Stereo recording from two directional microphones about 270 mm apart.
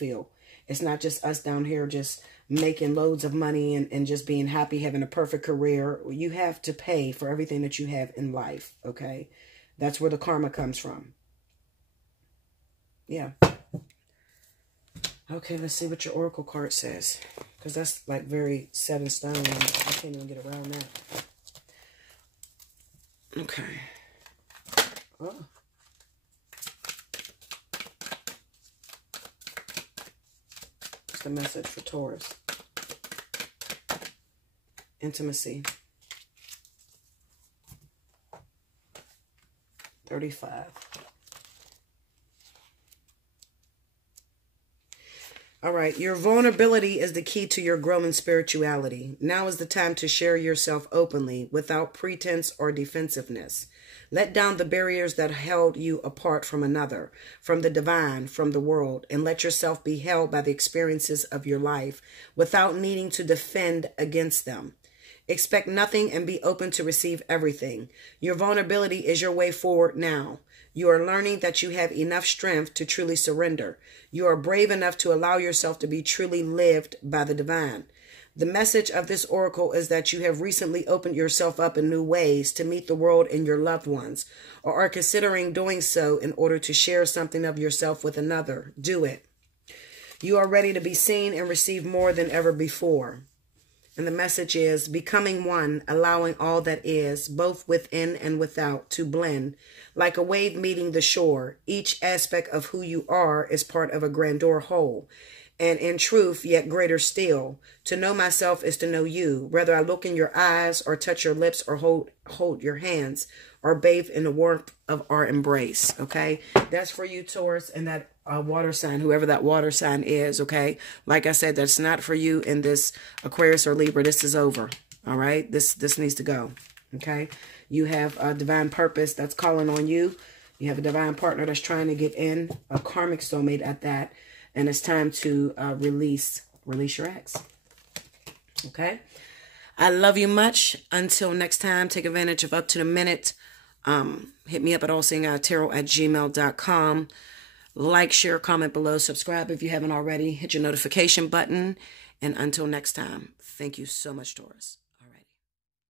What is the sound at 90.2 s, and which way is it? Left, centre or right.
Speech, right.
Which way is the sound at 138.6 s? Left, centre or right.
Right.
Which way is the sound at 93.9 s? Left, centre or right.
Right.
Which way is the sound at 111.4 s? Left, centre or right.
Right.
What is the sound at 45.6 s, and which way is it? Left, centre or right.
Speech, right.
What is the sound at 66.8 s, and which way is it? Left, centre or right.
Speech, right.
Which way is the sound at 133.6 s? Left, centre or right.
Right.